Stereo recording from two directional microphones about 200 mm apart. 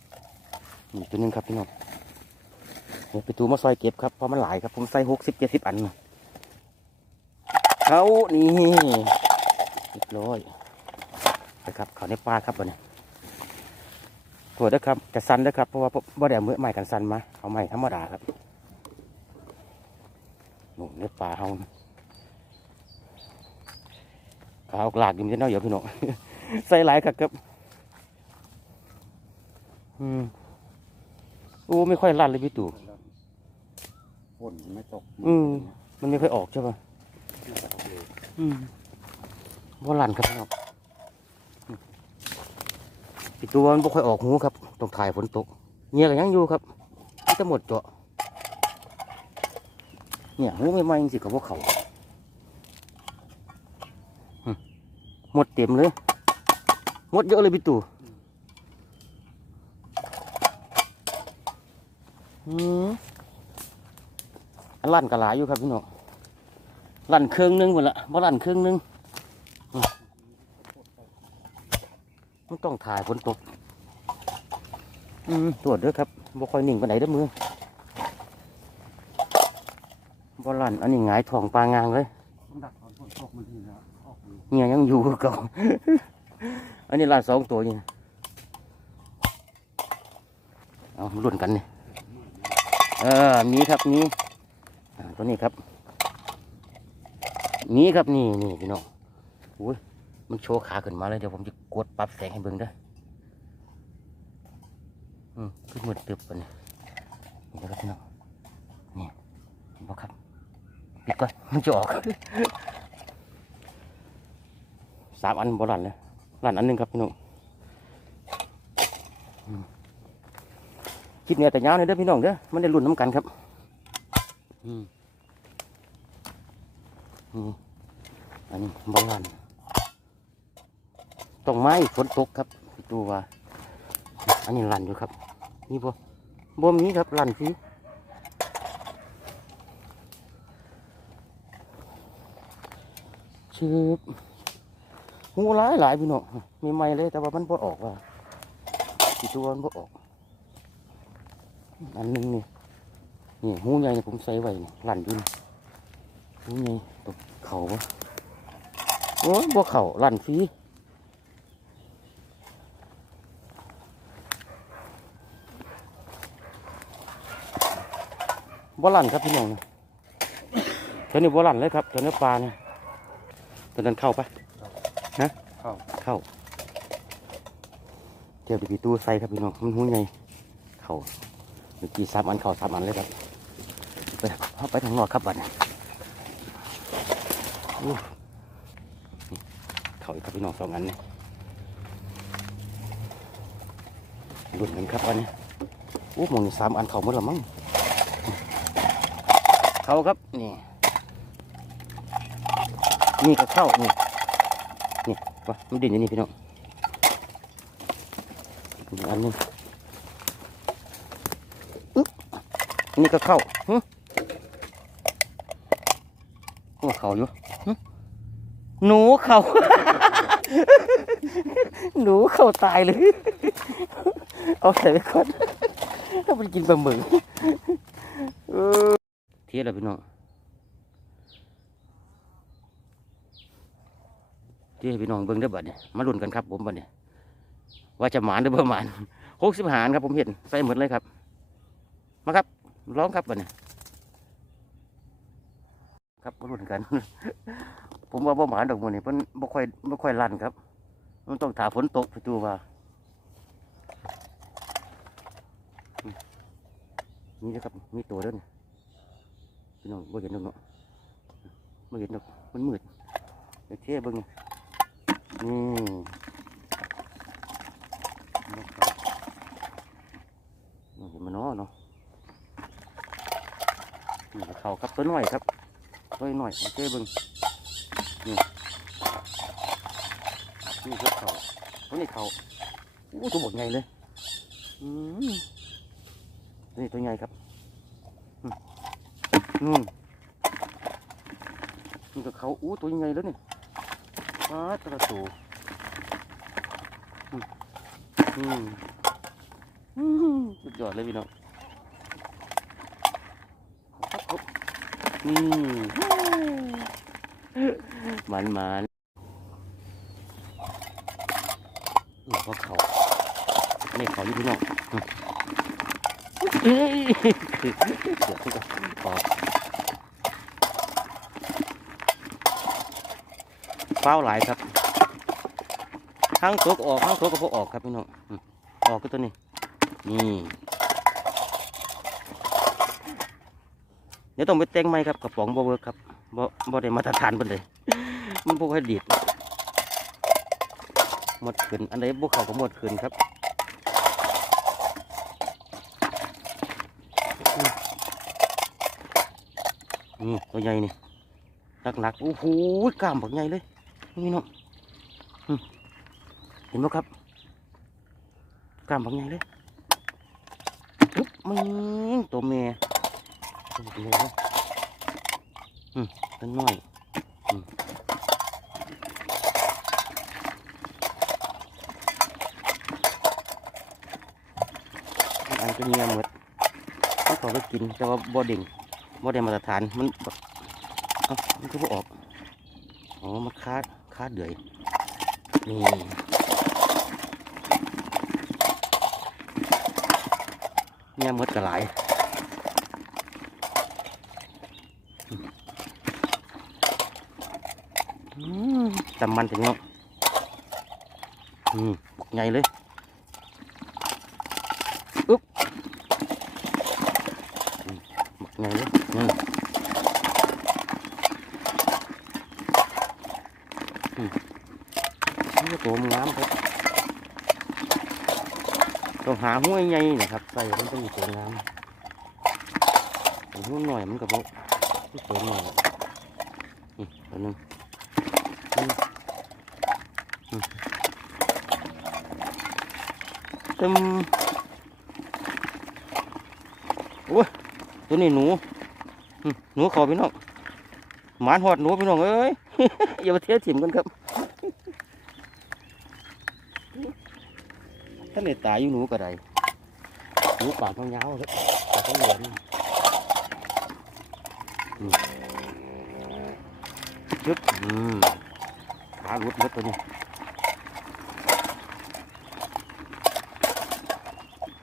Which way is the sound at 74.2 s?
20° right (ahead or behind).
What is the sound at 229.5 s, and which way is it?
Speech, centre (ahead or behind).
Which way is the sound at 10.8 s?
Centre (ahead or behind).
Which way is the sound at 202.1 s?
Centre (ahead or behind).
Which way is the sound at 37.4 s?
45° left (ahead or behind).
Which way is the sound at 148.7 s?
40° left (ahead or behind).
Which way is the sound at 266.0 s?
10° right (ahead or behind).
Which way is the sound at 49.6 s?
20° left (ahead or behind).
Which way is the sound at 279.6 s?
Centre (ahead or behind).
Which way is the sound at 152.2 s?
15° left (ahead or behind).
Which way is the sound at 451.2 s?
35° right (ahead or behind).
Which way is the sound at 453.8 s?
20° right (ahead or behind).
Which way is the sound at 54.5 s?
10° left (ahead or behind).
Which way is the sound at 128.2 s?
15° left (ahead or behind).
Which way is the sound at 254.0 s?
15° right (ahead or behind).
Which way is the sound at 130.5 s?
30° left (ahead or behind).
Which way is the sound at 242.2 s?
Centre (ahead or behind).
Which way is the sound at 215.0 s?
10° left (ahead or behind).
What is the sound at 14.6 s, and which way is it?
Speech, 10° left (ahead or behind).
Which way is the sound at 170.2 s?
50° left (ahead or behind).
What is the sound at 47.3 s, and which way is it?
Speech, 15° left (ahead or behind).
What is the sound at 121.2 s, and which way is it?
Speech, 15° left (ahead or behind).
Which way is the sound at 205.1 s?
10° left (ahead or behind).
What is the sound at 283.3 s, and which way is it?
Speech, 10° left (ahead or behind).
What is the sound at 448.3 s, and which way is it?
Speech, 40° right (ahead or behind).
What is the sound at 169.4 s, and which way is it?
Speech, 15° left (ahead or behind).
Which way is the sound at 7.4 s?
10° left (ahead or behind).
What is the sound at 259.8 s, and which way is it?
Speech, 10° left (ahead or behind).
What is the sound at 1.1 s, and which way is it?
Speech, centre (ahead or behind).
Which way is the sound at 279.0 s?
15° right (ahead or behind).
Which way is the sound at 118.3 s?
35° right (ahead or behind).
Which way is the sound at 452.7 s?
30° right (ahead or behind).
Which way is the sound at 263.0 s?
10° right (ahead or behind).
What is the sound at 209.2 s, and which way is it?
Speech, 15° left (ahead or behind).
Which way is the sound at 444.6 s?
35° right (ahead or behind).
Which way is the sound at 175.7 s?
10° left (ahead or behind).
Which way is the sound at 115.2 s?
10° left (ahead or behind).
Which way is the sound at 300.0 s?
Centre (ahead or behind).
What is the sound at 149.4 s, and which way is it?
Speech, 15° left (ahead or behind).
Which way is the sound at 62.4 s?
25° left (ahead or behind).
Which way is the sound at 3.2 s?
20° left (ahead or behind).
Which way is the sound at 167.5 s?
20° right (ahead or behind).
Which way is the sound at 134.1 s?
20° left (ahead or behind).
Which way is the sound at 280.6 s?
25° right (ahead or behind).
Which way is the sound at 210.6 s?
15° left (ahead or behind).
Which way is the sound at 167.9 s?
Centre (ahead or behind).